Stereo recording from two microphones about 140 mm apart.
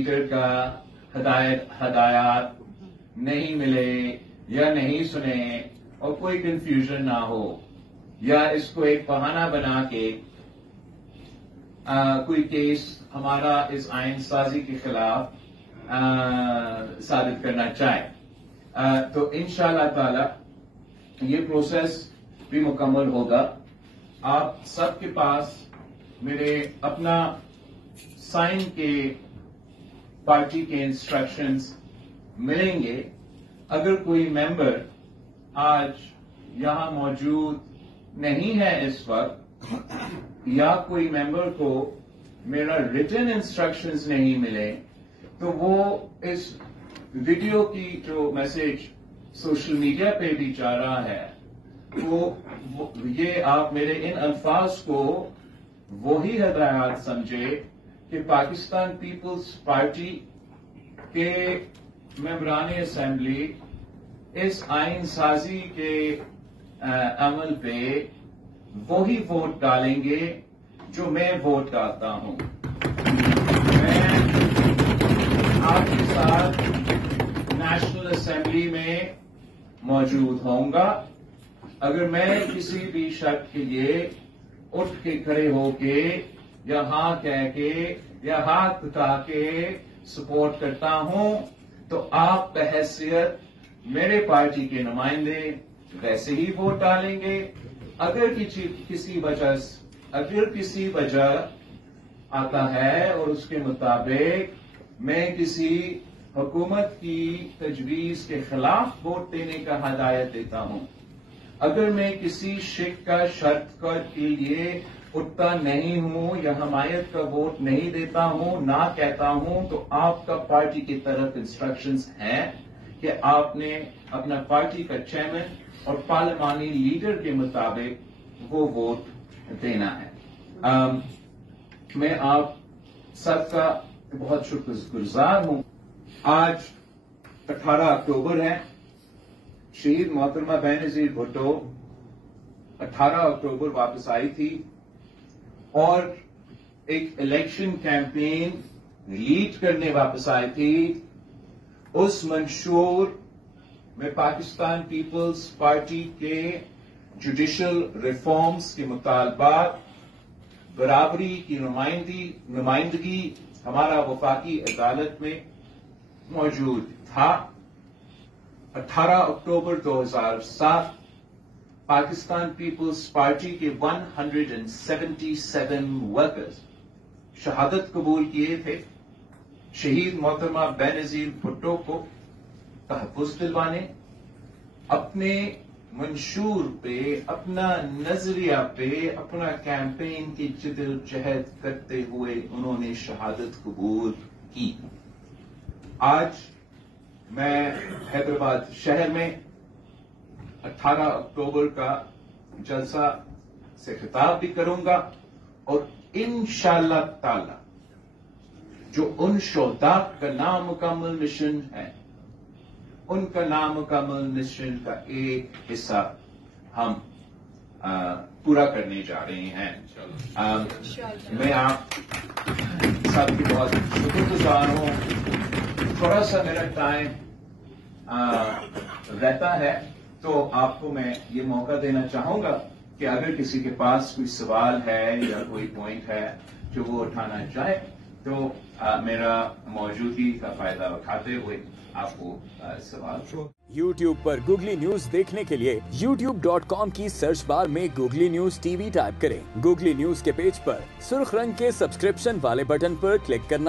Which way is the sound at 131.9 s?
Centre (ahead or behind).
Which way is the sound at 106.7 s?
Centre (ahead or behind).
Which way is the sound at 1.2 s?
Centre (ahead or behind).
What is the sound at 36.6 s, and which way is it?
Speech, centre (ahead or behind).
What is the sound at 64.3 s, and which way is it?
A man's voice, centre (ahead or behind).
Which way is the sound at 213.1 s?
Centre (ahead or behind).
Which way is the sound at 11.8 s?
Centre (ahead or behind).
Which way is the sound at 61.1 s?
40° right (ahead or behind).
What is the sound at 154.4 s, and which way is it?
Speech, centre (ahead or behind).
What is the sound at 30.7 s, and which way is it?
Speech, centre (ahead or behind).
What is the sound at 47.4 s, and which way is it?
A man's voice, centre (ahead or behind).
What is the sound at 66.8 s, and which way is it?
A man's voice, centre (ahead or behind).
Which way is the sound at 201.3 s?
Centre (ahead or behind).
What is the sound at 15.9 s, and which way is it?
Speech, centre (ahead or behind).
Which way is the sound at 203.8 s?
Centre (ahead or behind).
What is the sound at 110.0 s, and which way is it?
A man's voice, centre (ahead or behind).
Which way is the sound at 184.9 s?
Centre (ahead or behind).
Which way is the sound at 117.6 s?
Centre (ahead or behind).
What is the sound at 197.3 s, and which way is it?
Speech, centre (ahead or behind).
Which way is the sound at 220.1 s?
Centre (ahead or behind).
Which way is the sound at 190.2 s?
Centre (ahead or behind).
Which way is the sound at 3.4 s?
Centre (ahead or behind).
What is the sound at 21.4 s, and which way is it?
Speech, centre (ahead or behind).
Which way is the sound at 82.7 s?
Centre (ahead or behind).